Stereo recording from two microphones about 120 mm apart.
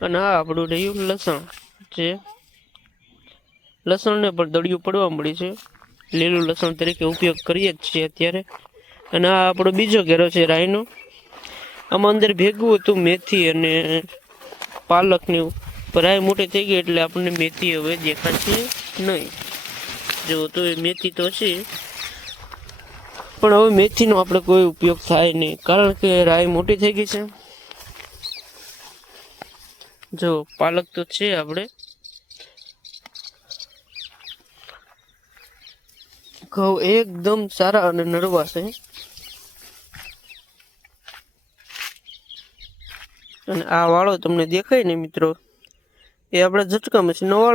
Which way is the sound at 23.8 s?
45° right (ahead or behind).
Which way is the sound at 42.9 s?
10° right (ahead or behind).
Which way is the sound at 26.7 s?
50° right (ahead or behind).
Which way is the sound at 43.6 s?
10° right (ahead or behind).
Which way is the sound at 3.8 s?
10° right (ahead or behind).